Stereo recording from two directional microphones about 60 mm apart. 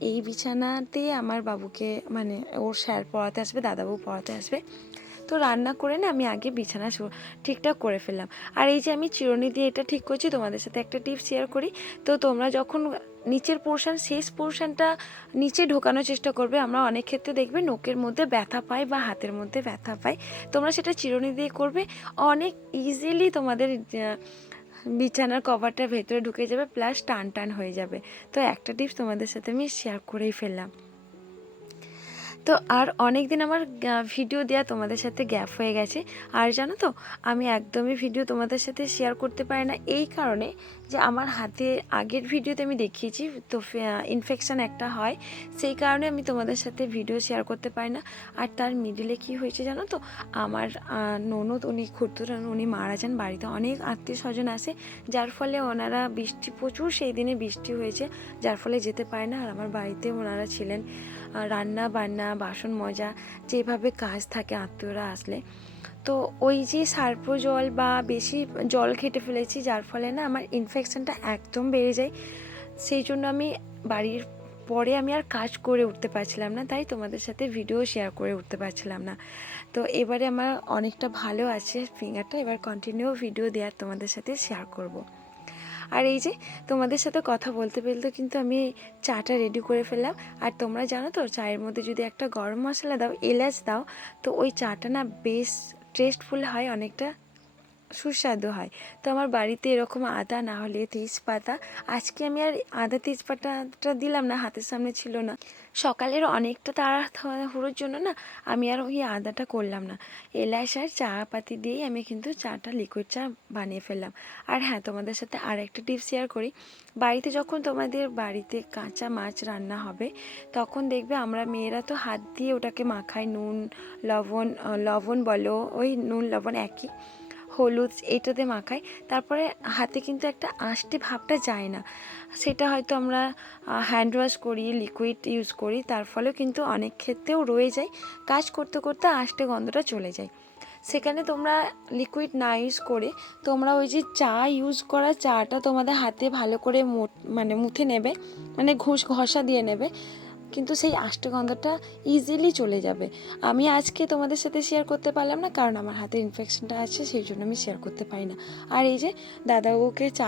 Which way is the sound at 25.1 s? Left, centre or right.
Left.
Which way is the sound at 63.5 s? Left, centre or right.
Left.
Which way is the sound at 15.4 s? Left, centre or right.
Left.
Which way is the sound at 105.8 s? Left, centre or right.
Centre.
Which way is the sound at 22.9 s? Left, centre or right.
Left.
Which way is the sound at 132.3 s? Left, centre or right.
Left.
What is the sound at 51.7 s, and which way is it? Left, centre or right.
Speech, left.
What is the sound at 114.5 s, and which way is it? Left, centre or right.
Speech, left.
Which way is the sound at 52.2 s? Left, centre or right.
Left.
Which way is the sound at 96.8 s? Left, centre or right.
Left.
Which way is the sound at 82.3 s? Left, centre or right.
Left.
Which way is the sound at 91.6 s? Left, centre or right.
Left.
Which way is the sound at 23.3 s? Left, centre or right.
Centre.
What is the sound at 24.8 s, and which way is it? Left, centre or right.
Speech, left.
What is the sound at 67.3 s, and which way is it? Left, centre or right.
A woman's voice, left.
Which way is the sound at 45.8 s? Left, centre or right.
Centre.